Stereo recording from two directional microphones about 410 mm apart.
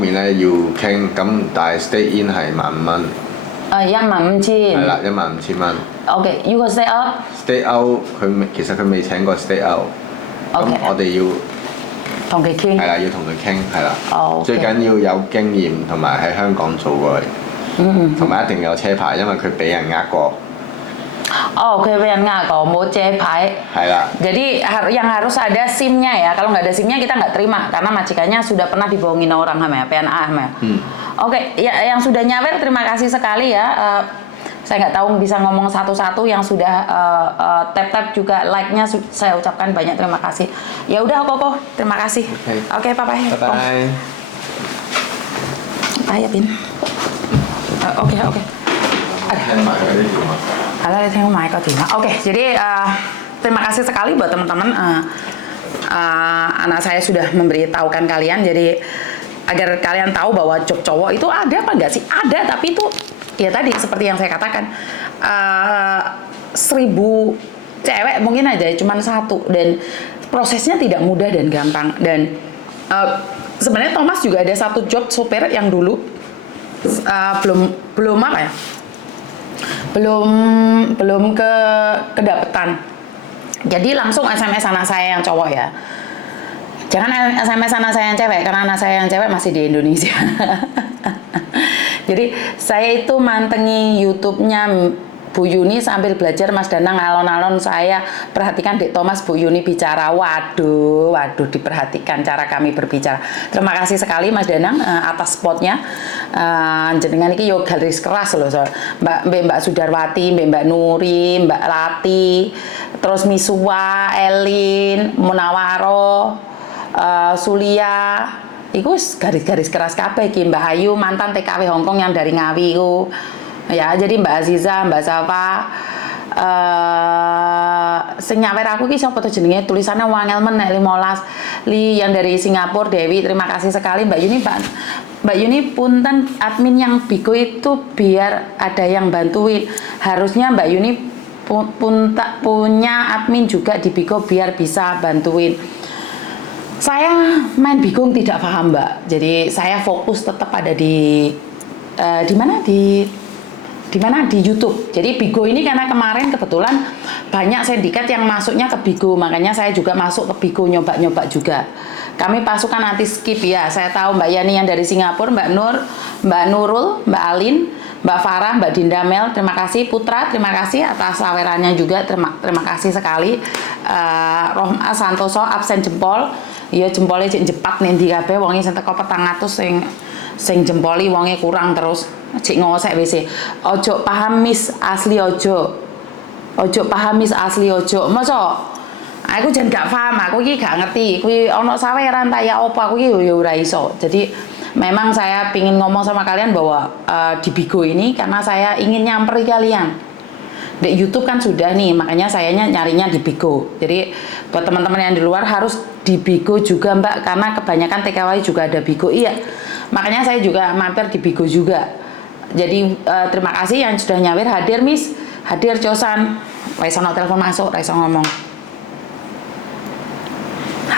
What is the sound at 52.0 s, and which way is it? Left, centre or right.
A woman's voice, left.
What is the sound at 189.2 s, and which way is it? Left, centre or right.
A woman's voice, left.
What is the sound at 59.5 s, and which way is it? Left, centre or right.
Speech, left.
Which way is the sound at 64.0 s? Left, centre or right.
Centre.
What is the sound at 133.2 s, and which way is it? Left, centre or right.
A woman's voice, centre.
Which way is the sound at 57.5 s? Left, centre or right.
Left.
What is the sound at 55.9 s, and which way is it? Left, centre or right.
A woman's voice, left.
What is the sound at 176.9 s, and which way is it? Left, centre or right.
A woman's voice, centre.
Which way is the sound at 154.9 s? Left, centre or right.
Centre.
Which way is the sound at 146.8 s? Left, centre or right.
Centre.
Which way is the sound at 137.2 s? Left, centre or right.
Centre.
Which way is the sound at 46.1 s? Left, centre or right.
Left.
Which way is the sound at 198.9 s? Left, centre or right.
Centre.